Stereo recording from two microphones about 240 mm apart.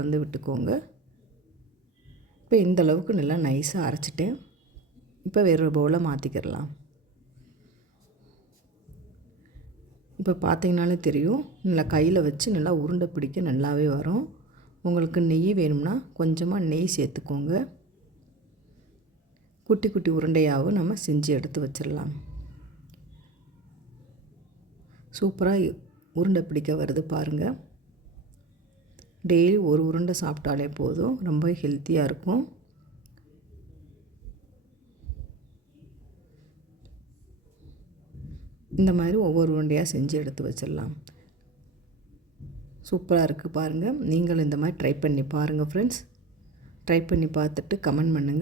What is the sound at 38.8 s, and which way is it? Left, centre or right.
Speech, right.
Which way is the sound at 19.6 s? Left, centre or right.
Right.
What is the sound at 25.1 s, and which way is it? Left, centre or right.
Speech, right.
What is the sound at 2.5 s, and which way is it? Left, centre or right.
Speech, right.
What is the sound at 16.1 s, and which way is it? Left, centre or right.
Speech, right.